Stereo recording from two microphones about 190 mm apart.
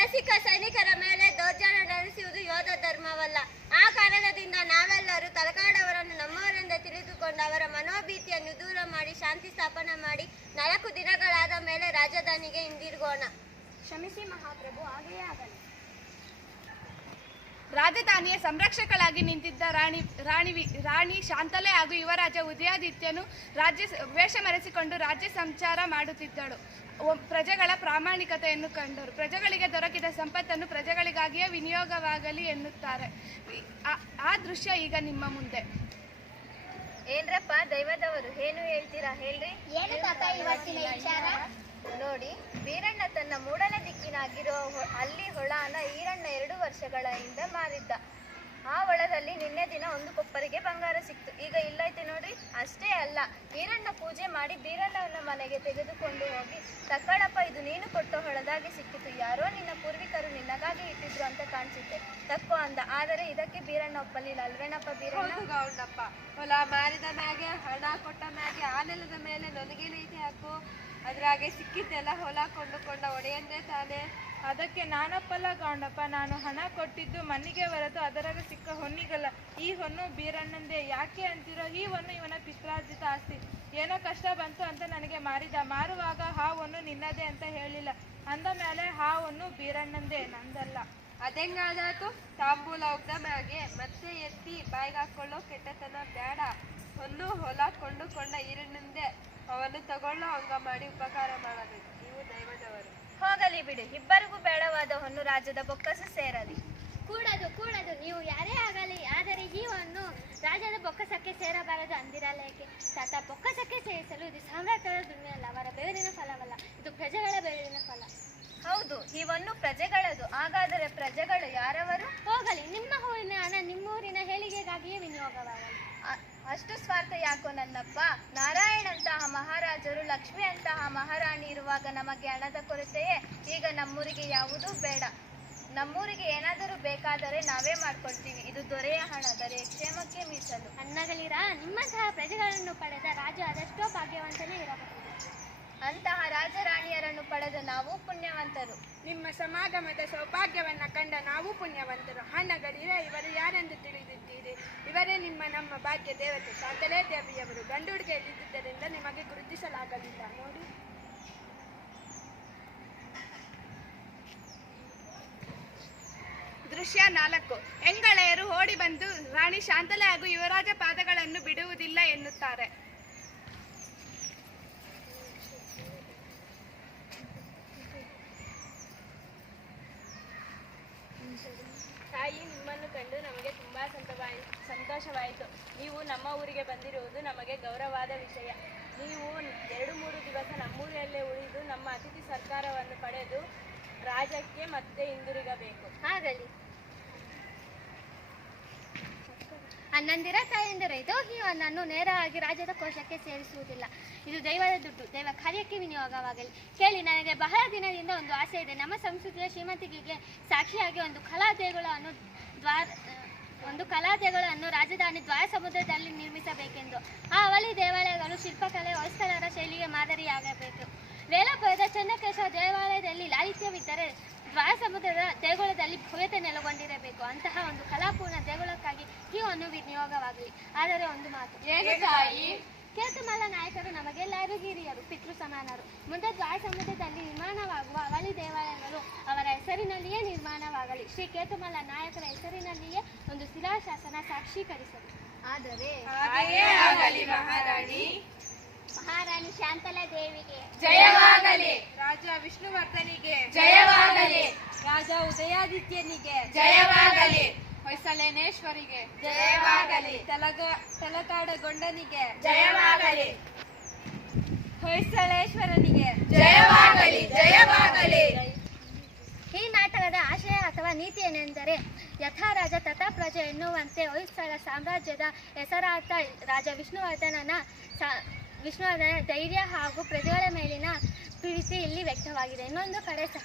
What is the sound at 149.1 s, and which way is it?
A woman's voice, 10° right (ahead or behind).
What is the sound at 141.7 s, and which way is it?
Speech, 10° right (ahead or behind).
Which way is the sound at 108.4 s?
10° right (ahead or behind).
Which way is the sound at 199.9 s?
Centre (ahead or behind).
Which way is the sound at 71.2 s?
5° left (ahead or behind).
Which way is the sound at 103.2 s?
Centre (ahead or behind).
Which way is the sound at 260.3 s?
20° left (ahead or behind).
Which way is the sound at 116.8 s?
5° right (ahead or behind).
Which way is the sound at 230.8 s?
5° right (ahead or behind).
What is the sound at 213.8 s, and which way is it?
A woman's voice, centre (ahead or behind).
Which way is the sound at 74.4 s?
5° right (ahead or behind).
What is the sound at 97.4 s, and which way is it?
A man's voice, 5° left (ahead or behind).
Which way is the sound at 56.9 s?
Centre (ahead or behind).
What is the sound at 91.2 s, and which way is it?
A woman's voice, 5° left (ahead or behind).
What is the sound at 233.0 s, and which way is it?
A woman's voice, centre (ahead or behind).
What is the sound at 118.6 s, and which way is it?
A woman's voice, centre (ahead or behind).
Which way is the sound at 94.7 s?
5° left (ahead or behind).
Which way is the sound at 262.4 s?
10° right (ahead or behind).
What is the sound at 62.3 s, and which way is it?
Speech, centre (ahead or behind).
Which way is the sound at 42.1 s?
Centre (ahead or behind).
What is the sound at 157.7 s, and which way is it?
A woman's voice, 10° right (ahead or behind).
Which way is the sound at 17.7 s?
5° left (ahead or behind).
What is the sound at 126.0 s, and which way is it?
A woman's voice, centre (ahead or behind).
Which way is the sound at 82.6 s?
5° right (ahead or behind).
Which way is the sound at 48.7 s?
Centre (ahead or behind).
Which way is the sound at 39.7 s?
20° left (ahead or behind).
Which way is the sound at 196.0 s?
5° right (ahead or behind).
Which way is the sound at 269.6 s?
Centre (ahead or behind).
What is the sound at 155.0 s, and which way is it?
A woman's voice, 10° right (ahead or behind).